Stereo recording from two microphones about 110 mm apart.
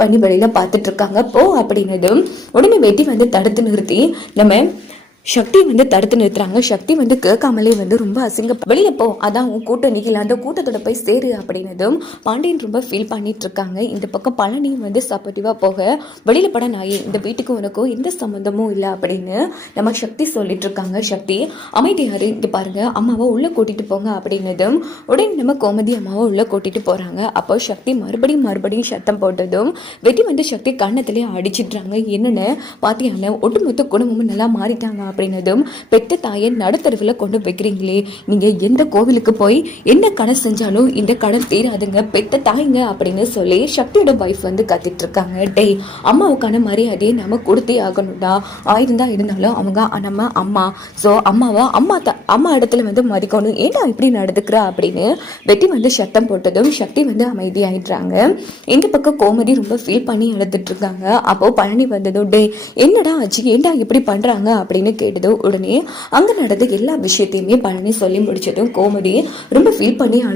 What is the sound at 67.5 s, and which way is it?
A woman's voice, 40° left (ahead or behind).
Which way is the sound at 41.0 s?
55° left (ahead or behind).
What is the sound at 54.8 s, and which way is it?
A woman's voice, 40° left (ahead or behind).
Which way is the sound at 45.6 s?
60° left (ahead or behind).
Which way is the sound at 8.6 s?
50° left (ahead or behind).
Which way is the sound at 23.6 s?
35° left (ahead or behind).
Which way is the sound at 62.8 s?
40° left (ahead or behind).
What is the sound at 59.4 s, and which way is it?
A woman's voice, 40° left (ahead or behind).